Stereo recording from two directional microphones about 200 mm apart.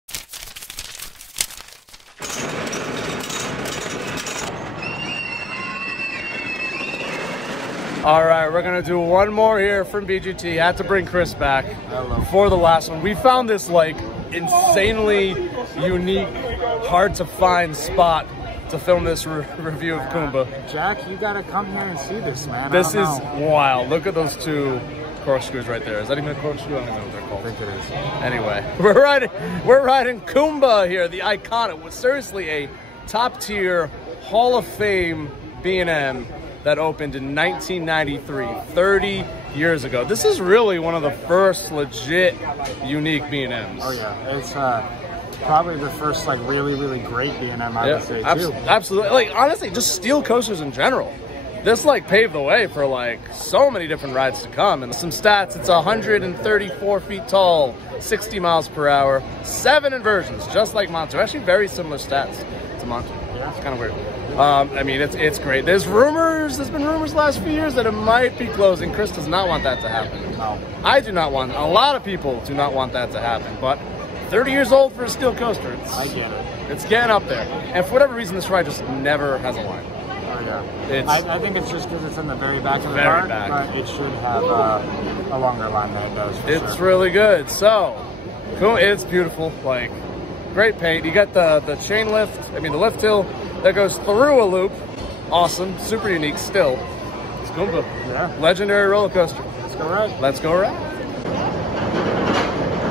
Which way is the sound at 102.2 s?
Centre (ahead or behind).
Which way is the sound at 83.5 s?
25° right (ahead or behind).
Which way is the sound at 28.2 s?
5° left (ahead or behind).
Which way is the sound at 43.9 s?
25° right (ahead or behind).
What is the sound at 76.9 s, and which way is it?
Speech, 5° left (ahead or behind).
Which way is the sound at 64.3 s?
5° left (ahead or behind).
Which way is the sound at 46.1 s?
25° right (ahead or behind).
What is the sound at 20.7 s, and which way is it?
Speech, 25° right (ahead or behind).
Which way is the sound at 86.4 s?
5° left (ahead or behind).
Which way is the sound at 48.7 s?
5° left (ahead or behind).